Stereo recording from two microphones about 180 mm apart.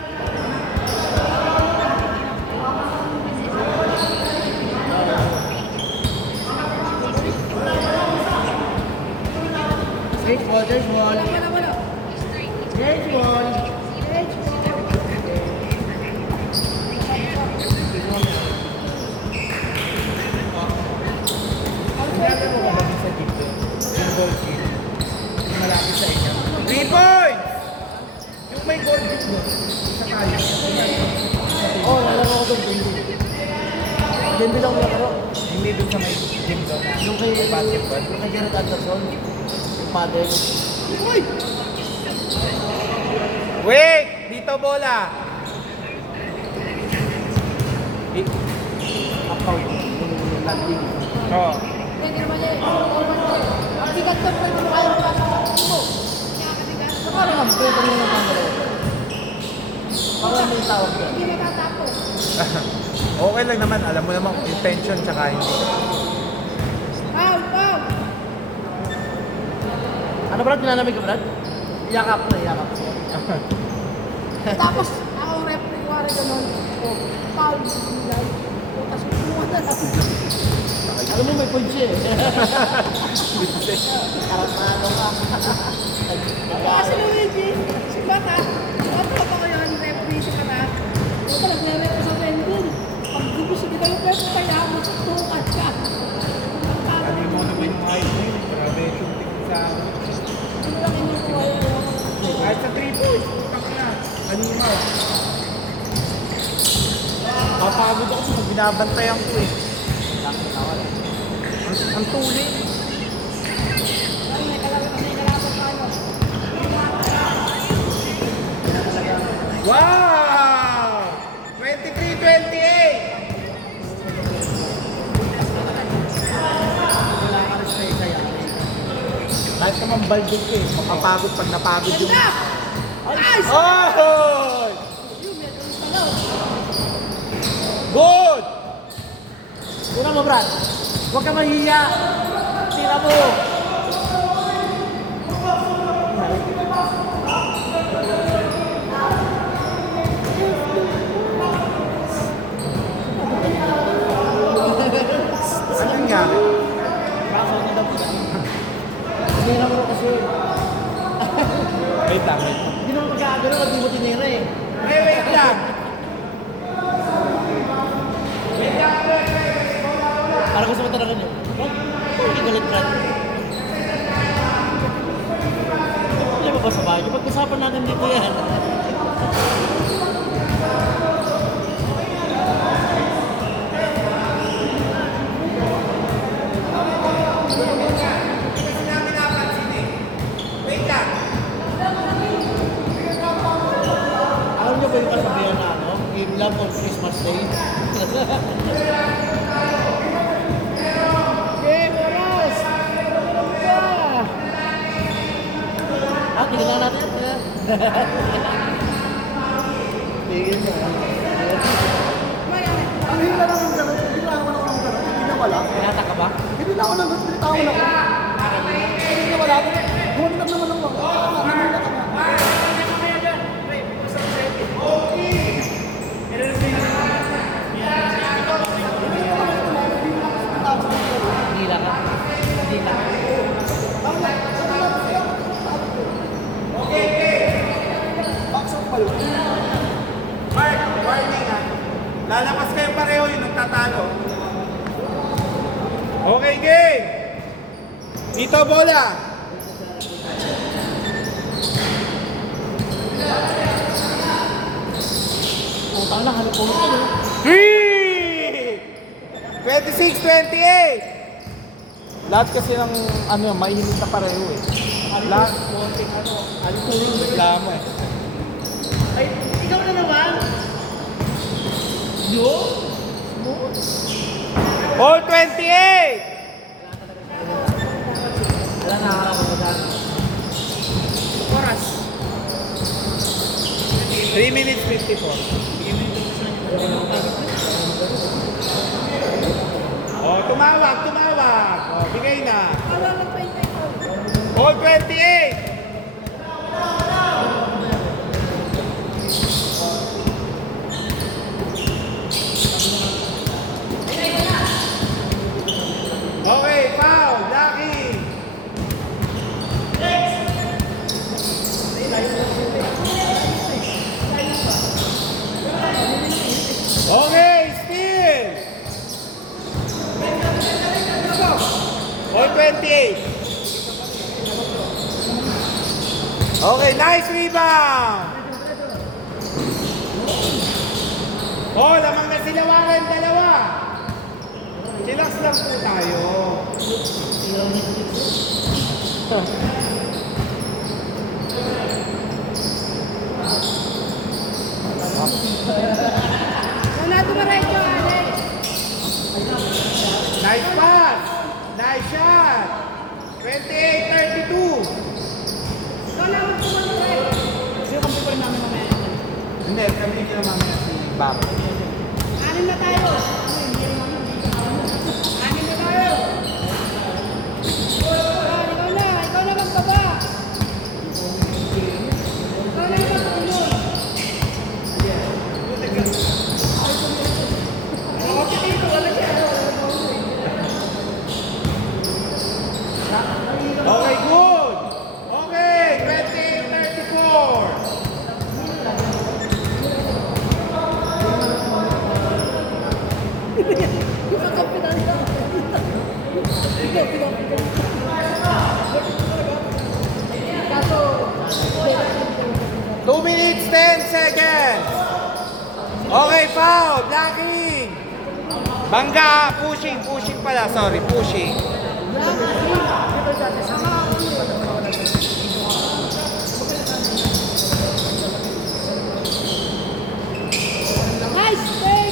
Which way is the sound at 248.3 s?
30° left (ahead or behind).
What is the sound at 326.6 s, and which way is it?
Speech, 20° left (ahead or behind).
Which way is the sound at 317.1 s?
60° left (ahead or behind).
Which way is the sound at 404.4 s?
15° left (ahead or behind).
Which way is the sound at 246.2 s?
60° left (ahead or behind).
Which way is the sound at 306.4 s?
55° left (ahead or behind).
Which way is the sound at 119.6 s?
70° left (ahead or behind).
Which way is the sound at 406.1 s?
15° left (ahead or behind).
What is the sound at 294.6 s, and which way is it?
Speech, 55° left (ahead or behind).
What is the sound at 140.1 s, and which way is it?
Speech, 20° left (ahead or behind).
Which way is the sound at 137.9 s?
25° left (ahead or behind).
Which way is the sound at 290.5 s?
50° left (ahead or behind).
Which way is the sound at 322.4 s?
55° left (ahead or behind).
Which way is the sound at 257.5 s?
10° left (ahead or behind).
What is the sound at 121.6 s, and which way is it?
Music, 70° left (ahead or behind).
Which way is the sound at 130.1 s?
20° left (ahead or behind).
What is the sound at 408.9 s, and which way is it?
Speech, 5° left (ahead or behind).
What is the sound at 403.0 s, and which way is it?
Basketball bounce, 20° left (ahead or behind).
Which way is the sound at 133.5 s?
20° left (ahead or behind).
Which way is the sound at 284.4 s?
55° left (ahead or behind).